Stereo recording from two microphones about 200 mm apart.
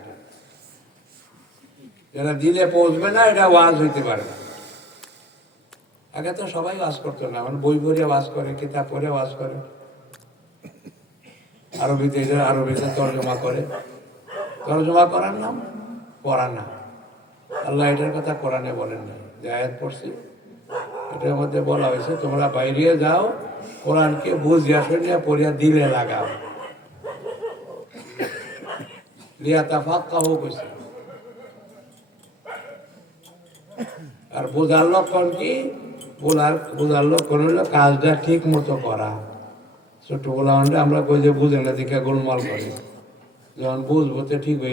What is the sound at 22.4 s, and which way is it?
A man's voice, 60° left (ahead or behind).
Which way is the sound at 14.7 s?
60° left (ahead or behind).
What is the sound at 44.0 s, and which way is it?
A man's voice, 60° left (ahead or behind).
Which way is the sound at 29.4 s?
60° left (ahead or behind).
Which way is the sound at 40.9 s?
60° left (ahead or behind).